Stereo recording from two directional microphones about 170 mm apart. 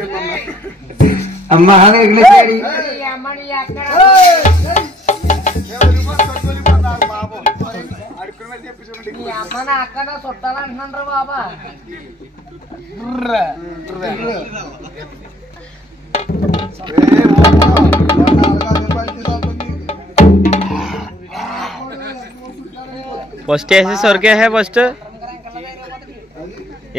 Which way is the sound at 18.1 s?
30° left (ahead or behind).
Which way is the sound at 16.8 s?
25° right (ahead or behind).